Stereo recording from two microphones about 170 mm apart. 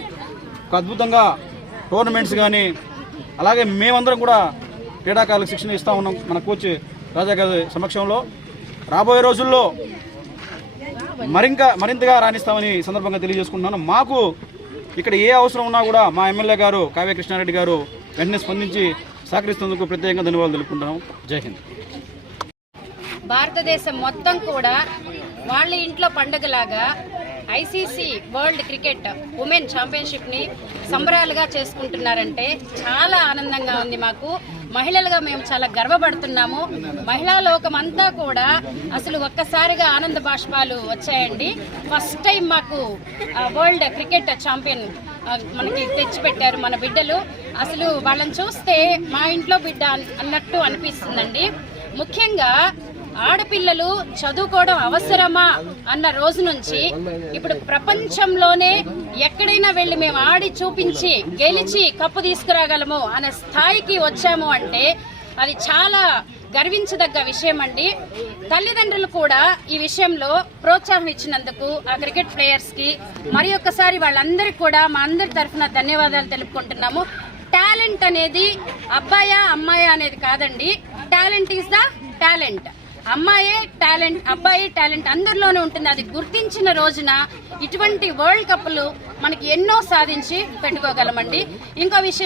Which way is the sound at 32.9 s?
20° left (ahead or behind).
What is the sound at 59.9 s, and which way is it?
A woman's voice, 25° left (ahead or behind).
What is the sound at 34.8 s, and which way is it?
Speech, 25° left (ahead or behind).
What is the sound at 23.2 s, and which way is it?
A woman's voice, 30° left (ahead or behind).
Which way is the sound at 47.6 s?
25° left (ahead or behind).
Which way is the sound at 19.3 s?
30° left (ahead or behind).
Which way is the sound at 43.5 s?
20° left (ahead or behind).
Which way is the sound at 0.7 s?
30° left (ahead or behind).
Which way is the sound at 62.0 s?
20° left (ahead or behind).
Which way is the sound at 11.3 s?
20° left (ahead or behind).